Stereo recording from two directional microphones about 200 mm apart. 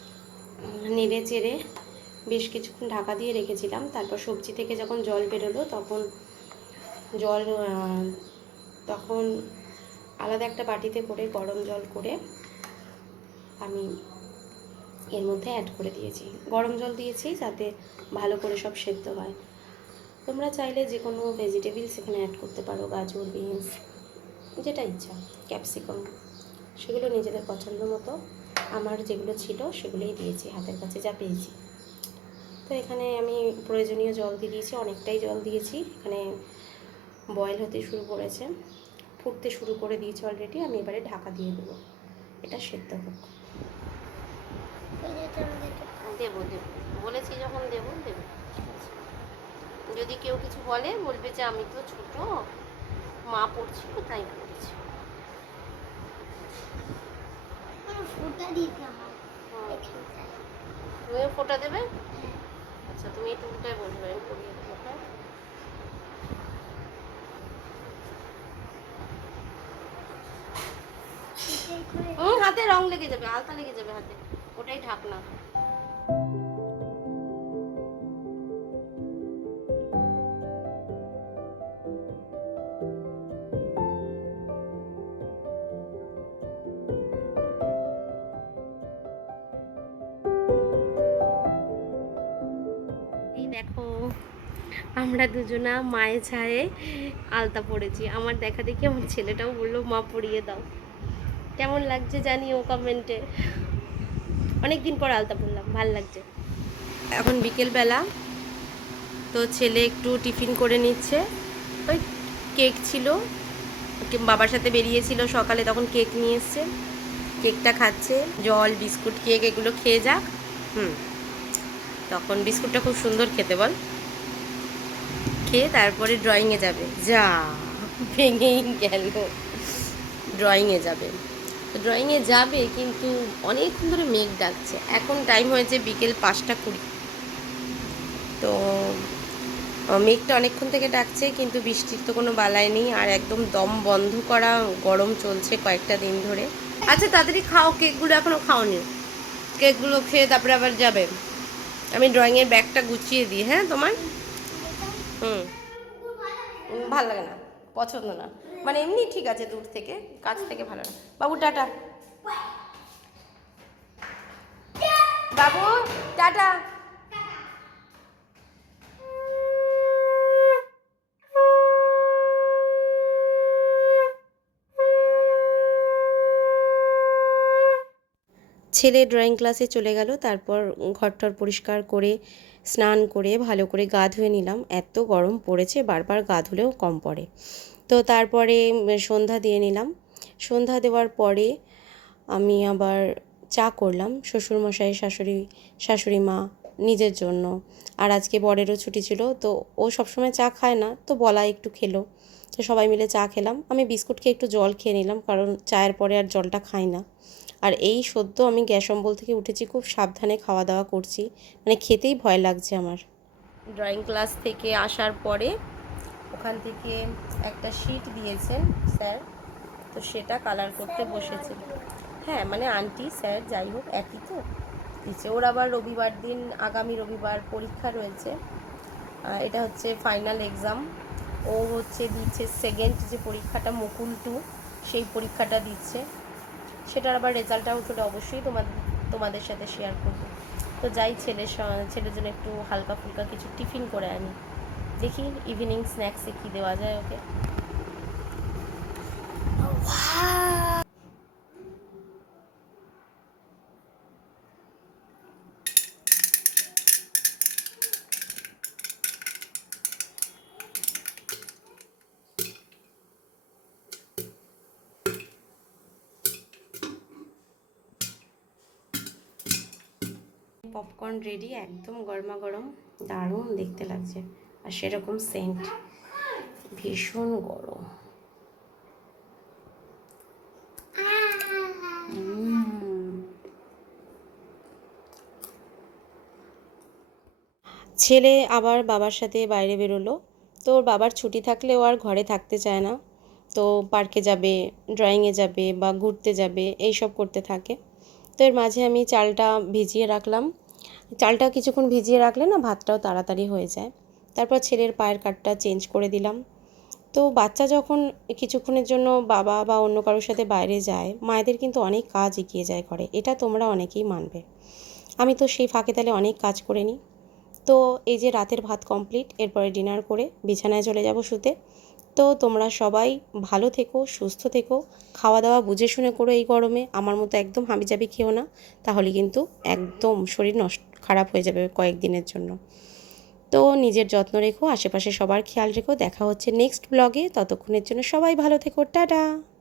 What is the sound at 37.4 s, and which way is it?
A woman's voice, 5° left (ahead or behind).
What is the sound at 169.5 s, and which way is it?
Shofar, 30° left (ahead or behind).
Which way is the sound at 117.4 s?
15° left (ahead or behind).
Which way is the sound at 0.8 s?
5° left (ahead or behind).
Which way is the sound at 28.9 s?
5° left (ahead or behind).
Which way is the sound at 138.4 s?
10° left (ahead or behind).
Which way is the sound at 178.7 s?
40° right (ahead or behind).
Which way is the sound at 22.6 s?
5° left (ahead or behind).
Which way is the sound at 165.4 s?
5° left (ahead or behind).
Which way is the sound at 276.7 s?
Centre (ahead or behind).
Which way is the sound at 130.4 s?
15° left (ahead or behind).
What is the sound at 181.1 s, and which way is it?
A woman's voice, 35° right (ahead or behind).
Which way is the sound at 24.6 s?
5° left (ahead or behind).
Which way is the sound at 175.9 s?
10° left (ahead or behind).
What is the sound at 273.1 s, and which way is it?
A woman's voice, centre (ahead or behind).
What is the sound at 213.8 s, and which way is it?
Speech, 10° right (ahead or behind).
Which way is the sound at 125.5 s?
5° left (ahead or behind).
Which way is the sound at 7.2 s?
5° left (ahead or behind).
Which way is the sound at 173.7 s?
30° left (ahead or behind).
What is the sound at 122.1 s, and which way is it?
Speech, 5° left (ahead or behind).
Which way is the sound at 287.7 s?
30° right (ahead or behind).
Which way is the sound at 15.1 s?
Centre (ahead or behind).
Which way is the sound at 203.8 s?
30° right (ahead or behind).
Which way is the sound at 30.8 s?
5° left (ahead or behind).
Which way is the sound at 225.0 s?
15° right (ahead or behind).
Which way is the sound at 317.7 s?
20° right (ahead or behind).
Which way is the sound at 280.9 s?
30° left (ahead or behind).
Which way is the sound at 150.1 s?
10° right (ahead or behind).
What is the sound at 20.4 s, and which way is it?
A woman's voice, 5° left (ahead or behind).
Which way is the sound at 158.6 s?
10° left (ahead or behind).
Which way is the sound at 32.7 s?
5° left (ahead or behind).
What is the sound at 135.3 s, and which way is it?
Speech, centre (ahead or behind).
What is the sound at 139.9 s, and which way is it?
A woman's voice, 10° left (ahead or behind).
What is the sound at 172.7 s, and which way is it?
Shofar, 35° left (ahead or behind).